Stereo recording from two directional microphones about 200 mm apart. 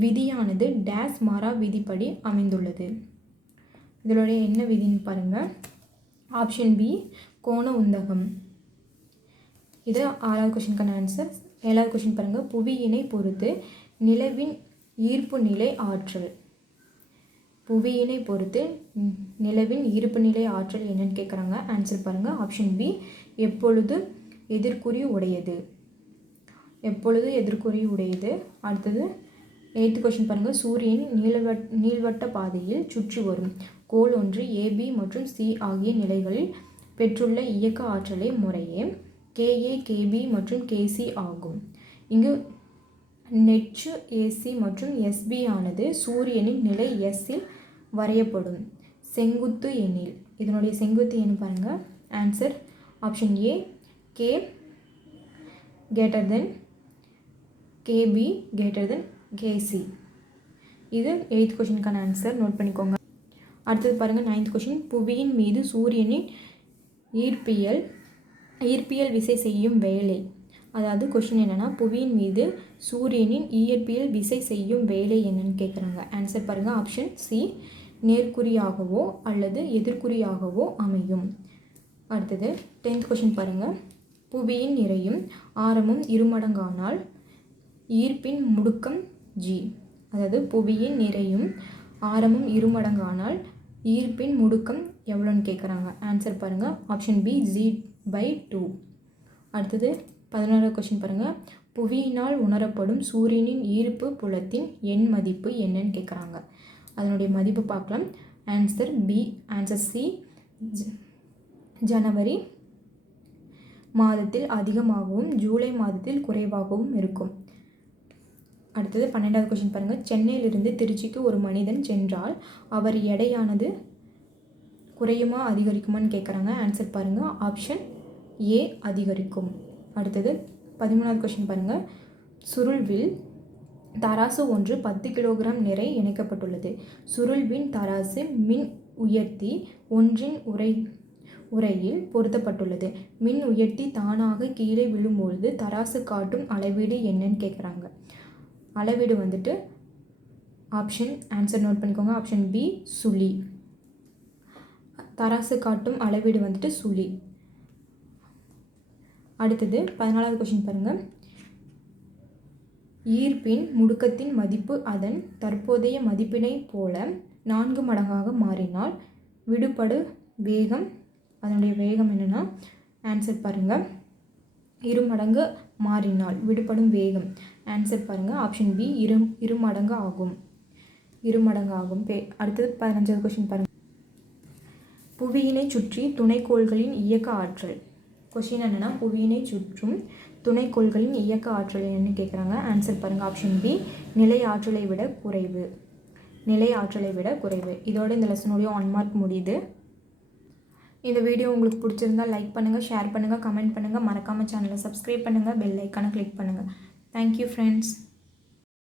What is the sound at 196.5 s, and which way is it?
Speech, 15° right (ahead or behind).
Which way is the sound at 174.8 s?
20° right (ahead or behind).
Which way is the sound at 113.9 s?
20° right (ahead or behind).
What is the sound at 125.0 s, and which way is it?
A woman's voice, 20° right (ahead or behind).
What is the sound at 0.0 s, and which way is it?
A woman's voice, 20° right (ahead or behind).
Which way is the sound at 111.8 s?
20° right (ahead or behind).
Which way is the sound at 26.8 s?
20° right (ahead or behind).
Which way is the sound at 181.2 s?
20° right (ahead or behind).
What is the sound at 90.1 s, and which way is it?
A woman's voice, 25° right (ahead or behind).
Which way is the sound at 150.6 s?
20° right (ahead or behind).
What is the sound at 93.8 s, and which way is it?
A woman's voice, 20° right (ahead or behind).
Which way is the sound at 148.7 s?
20° right (ahead or behind).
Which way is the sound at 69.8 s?
25° right (ahead or behind).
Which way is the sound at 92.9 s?
20° right (ahead or behind).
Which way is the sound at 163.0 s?
20° right (ahead or behind).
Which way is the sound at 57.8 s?
20° right (ahead or behind).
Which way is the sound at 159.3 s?
25° right (ahead or behind).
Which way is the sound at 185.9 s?
10° right (ahead or behind).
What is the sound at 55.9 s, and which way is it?
A woman's voice, 20° right (ahead or behind).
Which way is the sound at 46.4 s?
20° right (ahead or behind).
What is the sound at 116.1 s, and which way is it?
Speech, 20° right (ahead or behind).